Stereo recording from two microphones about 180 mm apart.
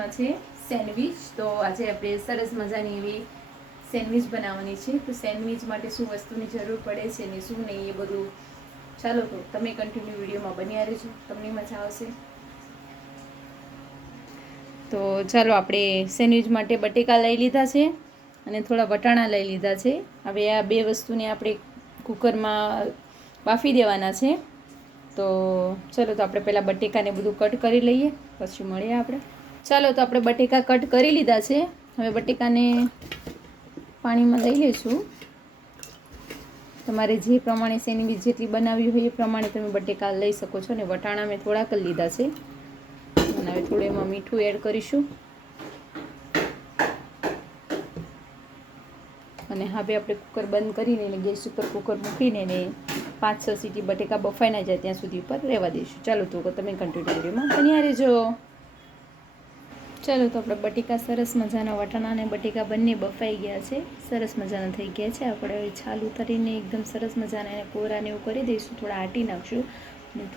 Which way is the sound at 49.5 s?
5° left (ahead or behind).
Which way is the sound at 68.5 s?
Centre (ahead or behind).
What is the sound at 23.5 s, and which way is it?
Speech, centre (ahead or behind).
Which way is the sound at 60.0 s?
Centre (ahead or behind).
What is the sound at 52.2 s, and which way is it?
Speech, 45° left (ahead or behind).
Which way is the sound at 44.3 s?
Centre (ahead or behind).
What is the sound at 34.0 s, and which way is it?
A woman's voice, 5° left (ahead or behind).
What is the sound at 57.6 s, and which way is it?
A woman's voice, 5° left (ahead or behind).